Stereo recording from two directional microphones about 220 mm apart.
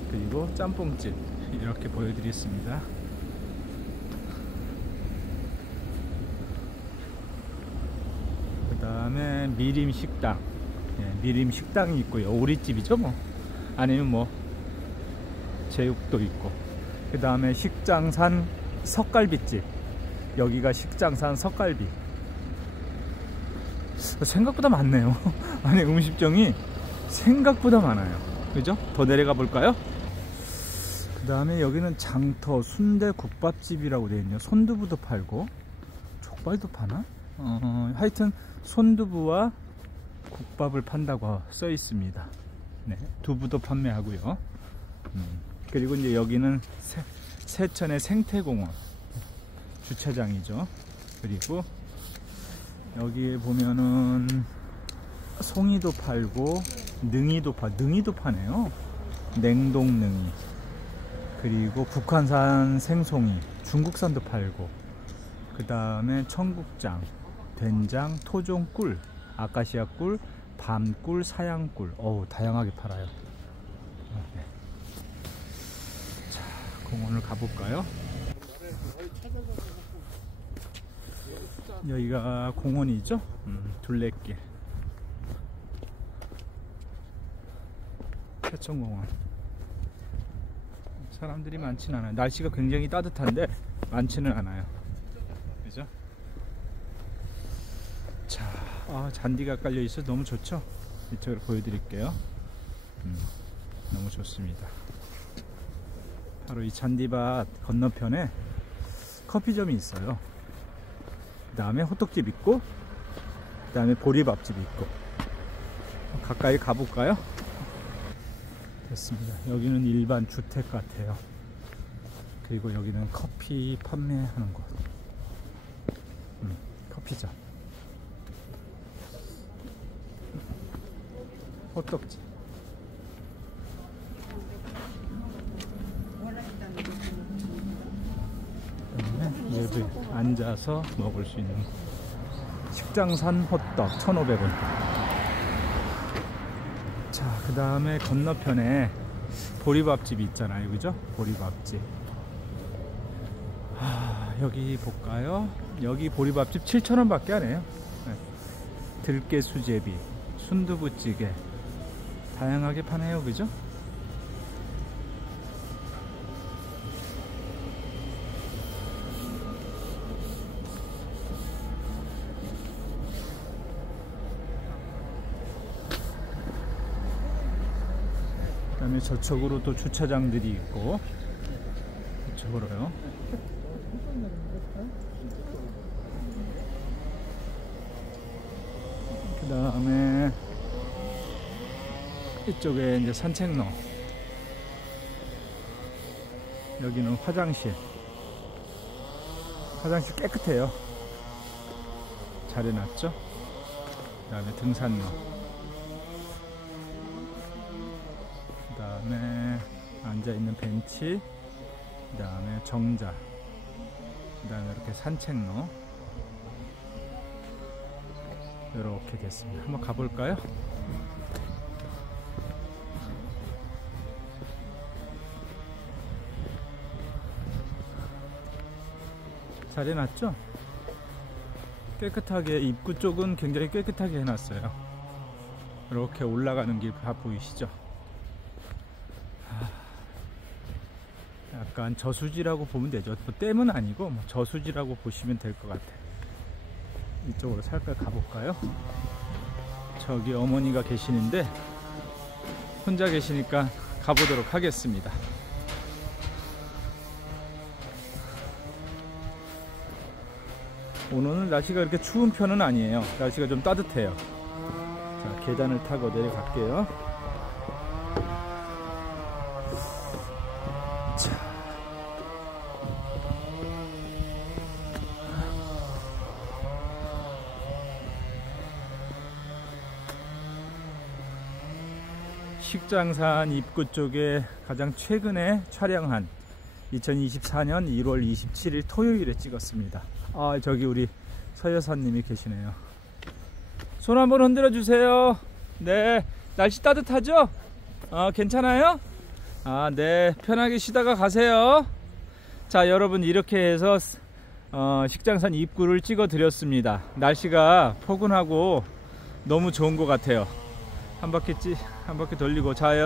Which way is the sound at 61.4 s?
15° left (ahead or behind).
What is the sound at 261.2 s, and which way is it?
Speech, 10° left (ahead or behind).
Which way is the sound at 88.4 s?
5° left (ahead or behind).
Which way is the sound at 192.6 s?
Centre (ahead or behind).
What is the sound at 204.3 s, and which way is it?
Speech, 5° right (ahead or behind).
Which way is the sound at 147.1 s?
15° left (ahead or behind).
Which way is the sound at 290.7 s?
15° left (ahead or behind).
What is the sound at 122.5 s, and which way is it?
Speech, 15° left (ahead or behind).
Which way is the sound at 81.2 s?
10° left (ahead or behind).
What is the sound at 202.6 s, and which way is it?
A man's voice, 10° right (ahead or behind).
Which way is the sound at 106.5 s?
5° left (ahead or behind).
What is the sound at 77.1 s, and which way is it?
Speech, 5° left (ahead or behind).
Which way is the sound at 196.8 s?
10° right (ahead or behind).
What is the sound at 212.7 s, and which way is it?
Speech, 10° left (ahead or behind).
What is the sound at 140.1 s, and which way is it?
Speech, 10° left (ahead or behind).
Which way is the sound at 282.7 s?
5° left (ahead or behind).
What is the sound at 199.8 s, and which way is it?
Speech, 10° right (ahead or behind).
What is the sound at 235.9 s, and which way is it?
A man's voice, 5° left (ahead or behind).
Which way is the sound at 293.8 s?
10° left (ahead or behind).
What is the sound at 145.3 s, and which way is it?
Vehicle, 45° right (ahead or behind).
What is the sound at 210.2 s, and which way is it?
Speech, 10° left (ahead or behind).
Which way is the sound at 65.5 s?
10° left (ahead or behind).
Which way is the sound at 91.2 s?
5° left (ahead or behind).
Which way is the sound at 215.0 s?
5° left (ahead or behind).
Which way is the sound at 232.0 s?
10° left (ahead or behind).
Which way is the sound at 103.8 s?
20° right (ahead or behind).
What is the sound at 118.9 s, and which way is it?
Speech, 15° left (ahead or behind).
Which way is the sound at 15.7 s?
5° left (ahead or behind).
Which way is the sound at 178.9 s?
15° left (ahead or behind).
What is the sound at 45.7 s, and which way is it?
Speech, 10° left (ahead or behind).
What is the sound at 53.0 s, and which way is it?
Speech, 15° left (ahead or behind).